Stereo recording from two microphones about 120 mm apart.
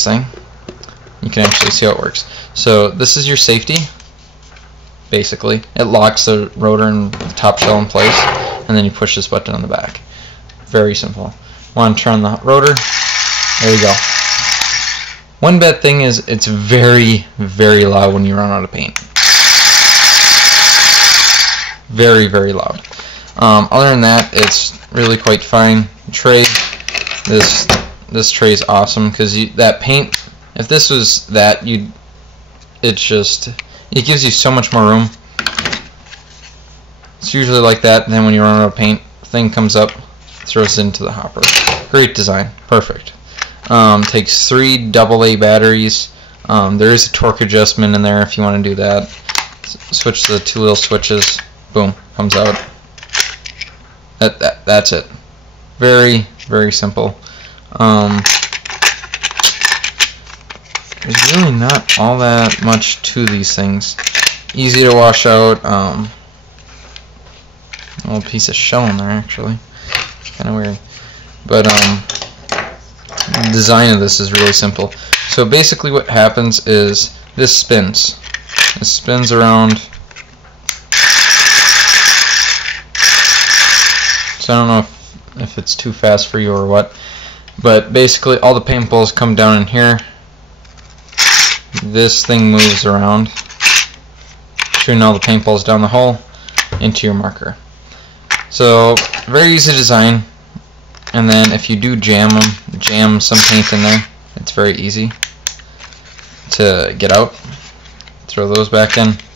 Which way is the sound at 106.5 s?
45° right (ahead or behind).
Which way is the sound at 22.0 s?
45° right (ahead or behind).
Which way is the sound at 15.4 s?
45° right (ahead or behind).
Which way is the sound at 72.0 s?
Centre (ahead or behind).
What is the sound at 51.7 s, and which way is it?
Speech, 45° right (ahead or behind).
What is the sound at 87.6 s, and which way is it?
Speech, 45° right (ahead or behind).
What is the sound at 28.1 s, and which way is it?
Speech, 45° right (ahead or behind).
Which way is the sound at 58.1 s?
5° right (ahead or behind).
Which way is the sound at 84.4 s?
45° right (ahead or behind).